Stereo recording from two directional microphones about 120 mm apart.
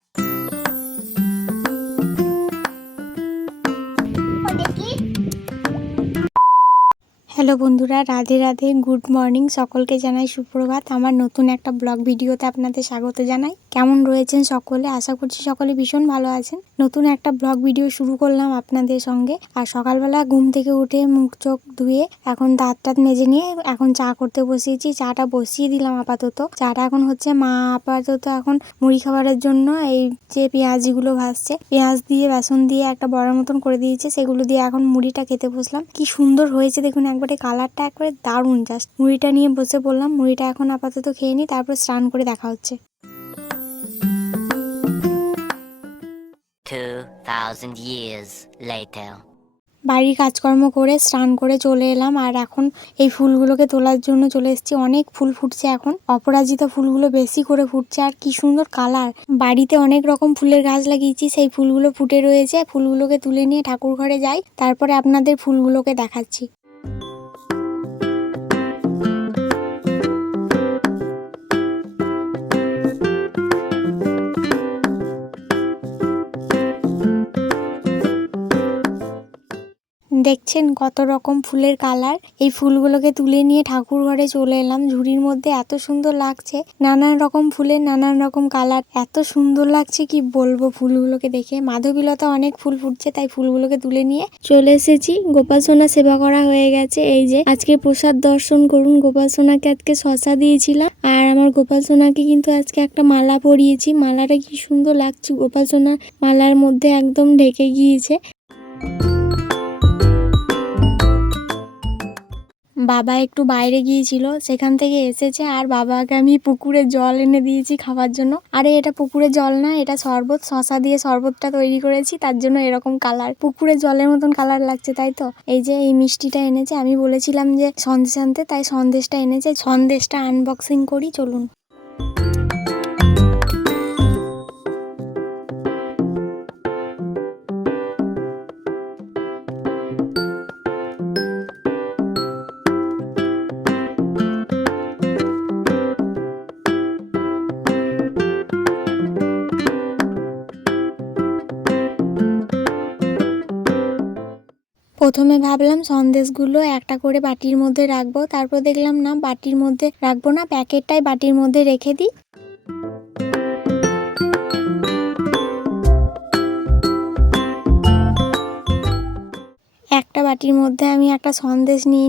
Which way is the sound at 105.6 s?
50° left (ahead or behind).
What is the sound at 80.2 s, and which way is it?
Speech, 40° left (ahead or behind).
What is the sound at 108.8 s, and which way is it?
Music, centre (ahead or behind).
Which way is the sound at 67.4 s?
5° right (ahead or behind).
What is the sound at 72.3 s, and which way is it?
Music, centre (ahead or behind).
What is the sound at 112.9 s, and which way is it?
A woman's voice, 50° left (ahead or behind).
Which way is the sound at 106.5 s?
50° left (ahead or behind).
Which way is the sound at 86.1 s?
30° left (ahead or behind).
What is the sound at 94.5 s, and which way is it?
A woman's voice, 75° left (ahead or behind).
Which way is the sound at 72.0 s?
15° right (ahead or behind).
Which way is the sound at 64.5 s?
40° left (ahead or behind).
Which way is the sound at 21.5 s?
30° left (ahead or behind).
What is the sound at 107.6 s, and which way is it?
Speech, 55° left (ahead or behind).